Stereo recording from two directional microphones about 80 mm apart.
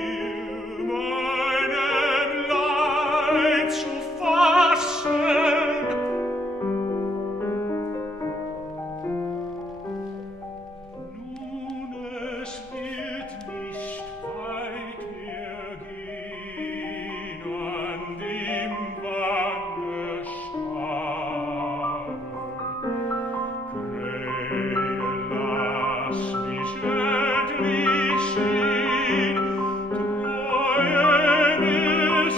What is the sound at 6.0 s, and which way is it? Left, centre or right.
Music, left.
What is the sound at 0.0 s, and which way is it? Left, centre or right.
Music, centre.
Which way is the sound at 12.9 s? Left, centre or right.
Centre.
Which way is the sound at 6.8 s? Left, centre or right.
Left.